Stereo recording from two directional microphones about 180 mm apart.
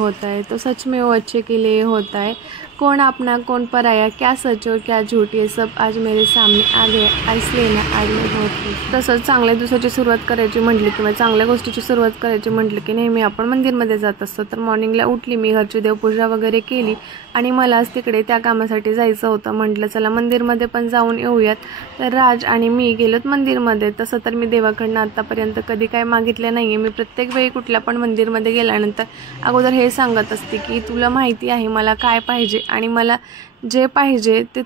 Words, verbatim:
होता है तो सच में वो अच्छे के लिए होता है। कौन अपना कौन पराया, क्या सच और क्या झूठ, ये सब आज मेरे सामने आ गया। इसलिए ना आज मी बहुत तसंच चांगल्या दिवसाची सुरुवात करायची म्हटली किंवा चांगल्या गोष्टीची सुरुवात करायची म्हटलं की नेहमी आपण मंदिरमध्ये जात असतो। तर मॉर्निंगला उठली मी, घरची देवपूजा वगैरे केली आणि मला आज तिकडे त्या कामासाठी जायचं होतं। म्हटलं चला मंदिरमध्ये पण जाऊन येऊयात। तर राज आणि मी गेलोत मंदिरमध्ये। तसं तर मी देवाकडनं आतापर्यंत कधी काय मागितले नाहीये। मी प्रत्येक वेळी कुठल्या पण मंदिरमध्ये गेल्यानंतर अगोदर हे सांगत असते की तुला माहिती आहे मला काय पाहिजे आणि मला जे पाहिजे ते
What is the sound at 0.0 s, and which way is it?
Speech, 30° right (ahead or behind).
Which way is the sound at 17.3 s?
25° right (ahead or behind).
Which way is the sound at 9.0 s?
30° right (ahead or behind).